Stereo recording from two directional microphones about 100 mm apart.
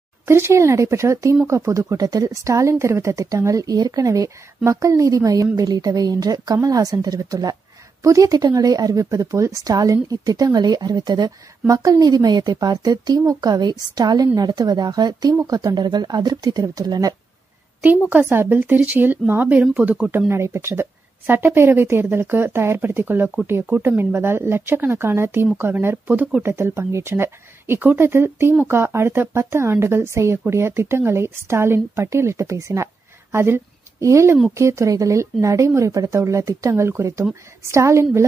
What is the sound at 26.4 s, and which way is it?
A woman's voice, 25° right (ahead or behind).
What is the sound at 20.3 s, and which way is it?
A woman's voice, 25° right (ahead or behind).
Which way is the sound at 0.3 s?
25° right (ahead or behind).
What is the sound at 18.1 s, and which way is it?
Speech, 20° right (ahead or behind).